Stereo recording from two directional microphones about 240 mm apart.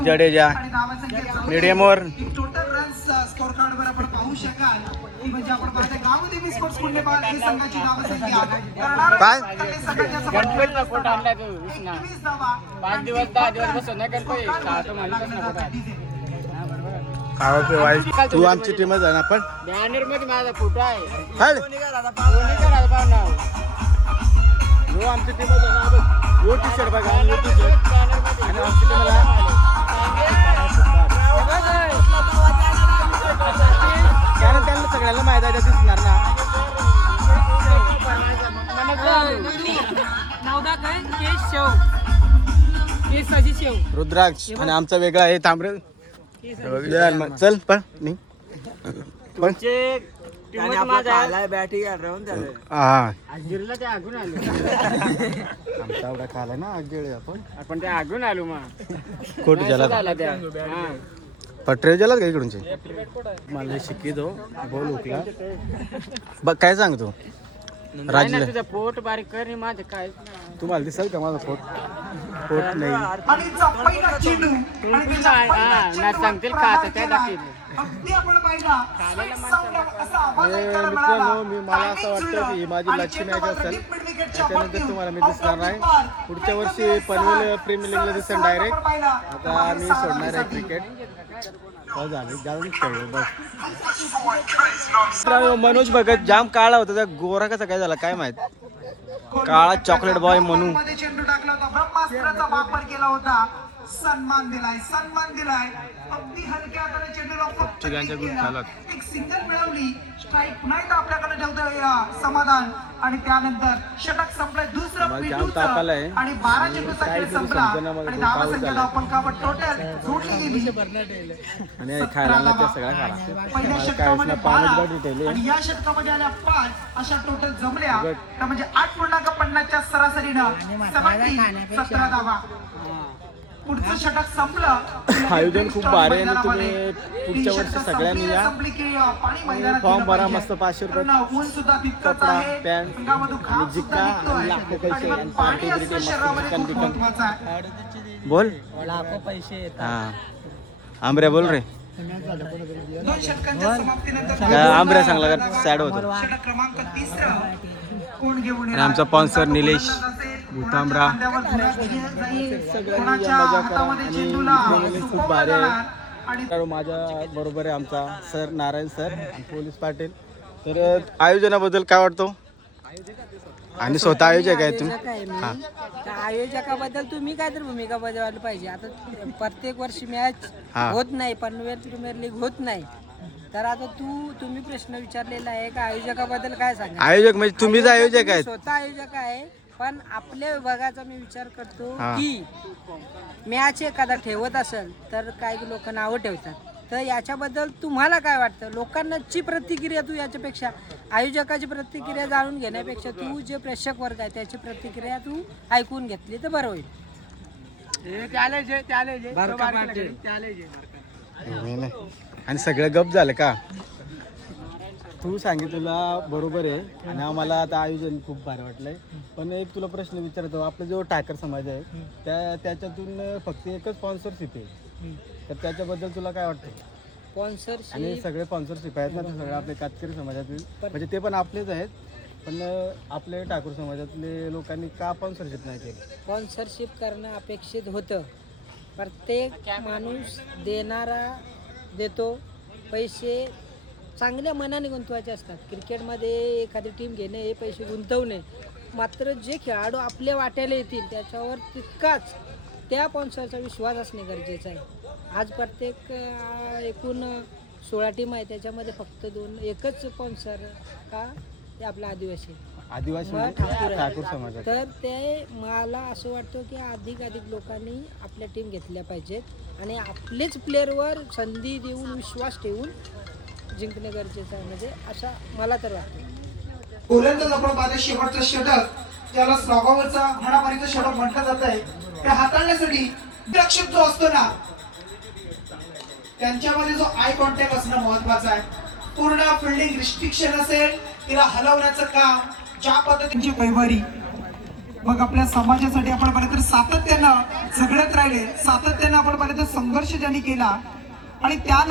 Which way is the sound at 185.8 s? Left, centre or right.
Centre.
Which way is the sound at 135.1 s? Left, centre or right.
Centre.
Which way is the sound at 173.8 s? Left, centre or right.
Centre.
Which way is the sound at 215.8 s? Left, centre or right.
Left.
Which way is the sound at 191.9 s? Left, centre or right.
Centre.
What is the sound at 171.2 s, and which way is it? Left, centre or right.
Speech, centre.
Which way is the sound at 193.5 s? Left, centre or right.
Centre.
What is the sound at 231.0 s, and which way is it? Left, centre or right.
Speech, centre.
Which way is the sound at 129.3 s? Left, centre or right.
Centre.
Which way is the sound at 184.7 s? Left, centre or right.
Centre.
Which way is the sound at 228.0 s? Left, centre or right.
Left.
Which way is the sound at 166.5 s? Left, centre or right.
Centre.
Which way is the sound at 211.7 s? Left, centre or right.
Centre.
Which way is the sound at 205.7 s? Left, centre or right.
Centre.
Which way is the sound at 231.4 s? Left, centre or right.
Left.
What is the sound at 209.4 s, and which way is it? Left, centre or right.
A man's voice, right.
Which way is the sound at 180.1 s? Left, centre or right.
Centre.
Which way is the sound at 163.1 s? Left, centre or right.
Centre.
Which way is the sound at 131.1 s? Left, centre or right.
Left.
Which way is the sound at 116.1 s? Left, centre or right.
Centre.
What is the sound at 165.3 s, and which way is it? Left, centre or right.
A woman's voice, centre.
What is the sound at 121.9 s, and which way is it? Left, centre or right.
Speech, centre.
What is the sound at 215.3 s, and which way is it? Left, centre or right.
Speech, centre.